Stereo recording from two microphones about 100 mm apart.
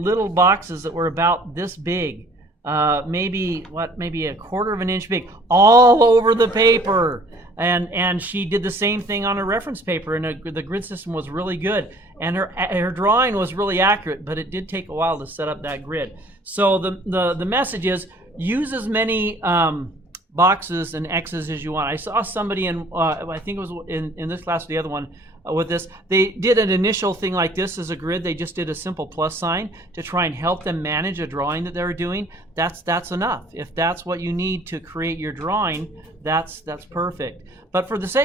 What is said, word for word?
little boxes that were about this big, uh, maybe what, maybe a quarter of an inch big, all over the paper. And and she did the same thing on her reference paper, and a, the grid system was really good. And her her drawing was really accurate, but it did take a while to set up that grid. So the the, the message is, use as many um, boxes and X's as you want. I saw somebody in, uh, I think it was in, in this class or the other one, uh, with this. They did an initial thing like this as a grid. They just did a simple plus sign to try and help them manage a drawing that they were doing. That's that's enough. If that's what you need to create your drawing, that's that's perfect. But for the sake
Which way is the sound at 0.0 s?
30° right (ahead or behind).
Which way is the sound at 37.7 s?
25° right (ahead or behind).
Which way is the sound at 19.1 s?
20° right (ahead or behind).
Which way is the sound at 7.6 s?
25° right (ahead or behind).